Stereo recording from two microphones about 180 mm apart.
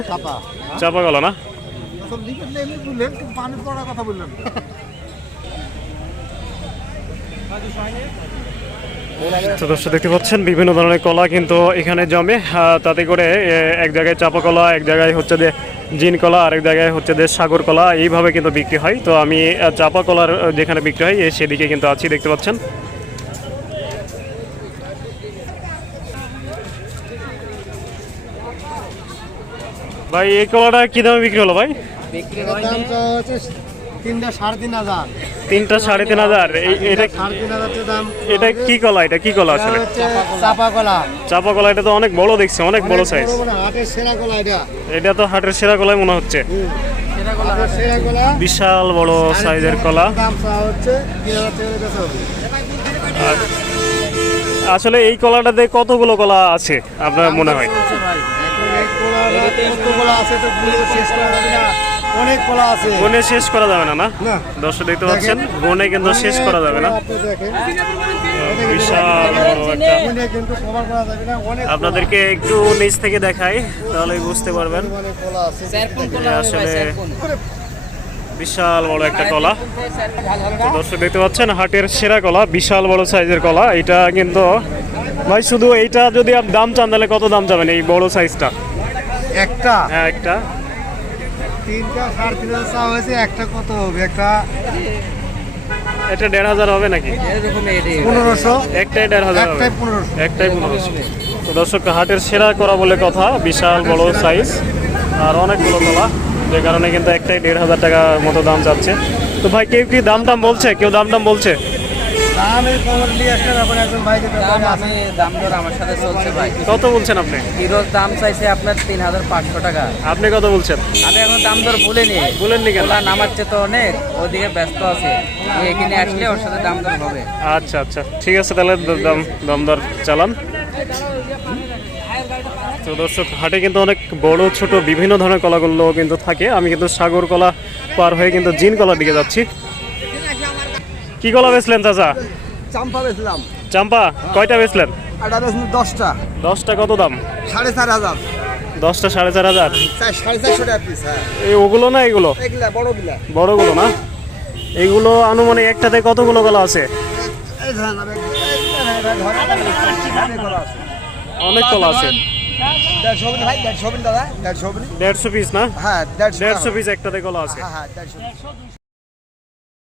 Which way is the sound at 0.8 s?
5° left (ahead or behind).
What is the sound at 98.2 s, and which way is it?
Speech, 20° left (ahead or behind).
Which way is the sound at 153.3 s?
15° left (ahead or behind).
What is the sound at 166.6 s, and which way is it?
A man's voice, 10° left (ahead or behind).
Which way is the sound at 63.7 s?
5° right (ahead or behind).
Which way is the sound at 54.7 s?
10° left (ahead or behind).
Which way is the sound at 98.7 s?
5° right (ahead or behind).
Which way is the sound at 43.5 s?
35° left (ahead or behind).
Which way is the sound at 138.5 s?
15° left (ahead or behind).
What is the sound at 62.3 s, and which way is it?
Speech, 40° left (ahead or behind).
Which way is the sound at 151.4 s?
10° left (ahead or behind).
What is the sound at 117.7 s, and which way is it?
Speech, 15° left (ahead or behind).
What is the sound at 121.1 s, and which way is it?
Speech, 20° left (ahead or behind).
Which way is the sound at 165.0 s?
15° left (ahead or behind).